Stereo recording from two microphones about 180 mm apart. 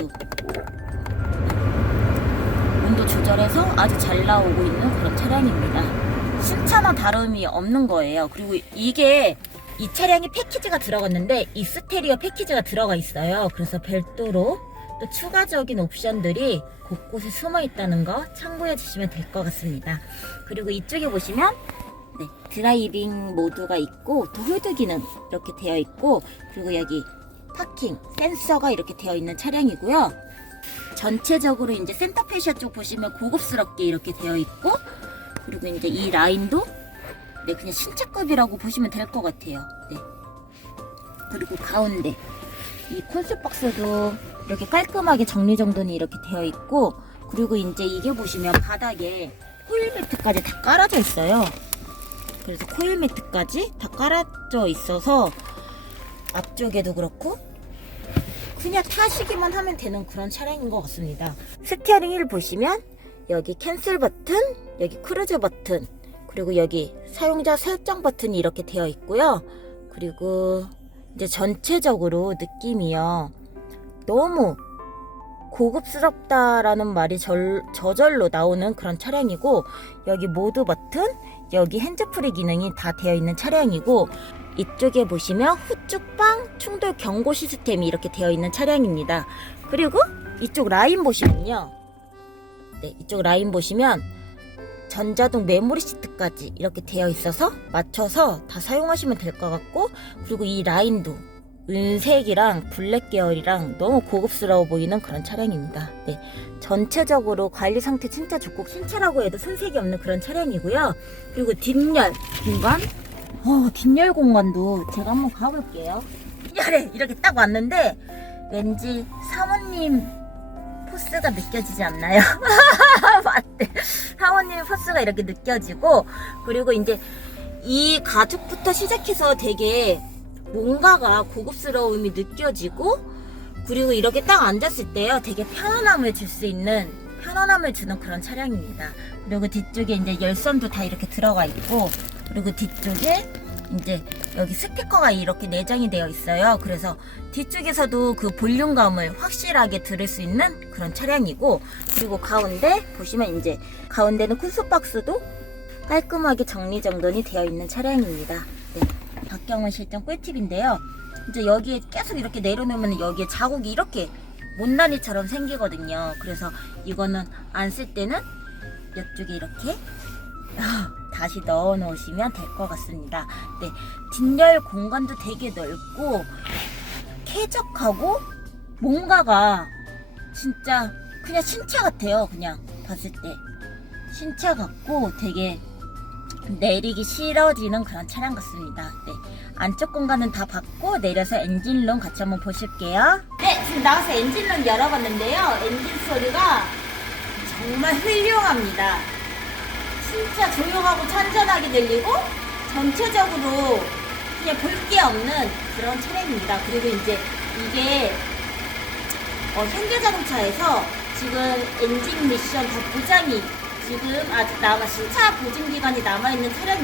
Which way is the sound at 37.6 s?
80° right.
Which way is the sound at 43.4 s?
Centre (ahead or behind).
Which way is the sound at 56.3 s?
50° right (ahead or behind).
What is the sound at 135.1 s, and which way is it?
Speech, centre (ahead or behind).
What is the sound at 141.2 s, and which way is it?
Speech, 50° right (ahead or behind).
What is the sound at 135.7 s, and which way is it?
Speech, 10° right (ahead or behind).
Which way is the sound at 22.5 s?
50° right (ahead or behind).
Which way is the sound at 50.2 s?
60° right (ahead or behind).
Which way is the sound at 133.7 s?
35° left (ahead or behind).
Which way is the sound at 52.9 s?
40° right (ahead or behind).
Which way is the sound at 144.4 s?
65° right (ahead or behind).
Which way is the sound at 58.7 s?
50° right (ahead or behind).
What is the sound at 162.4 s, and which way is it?
Speech, 10° left (ahead or behind).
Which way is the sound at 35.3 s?
85° right.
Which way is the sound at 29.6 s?
60° right (ahead or behind).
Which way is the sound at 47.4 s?
5° right (ahead or behind).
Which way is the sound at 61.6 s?
15° right (ahead or behind).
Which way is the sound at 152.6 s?
5° left (ahead or behind).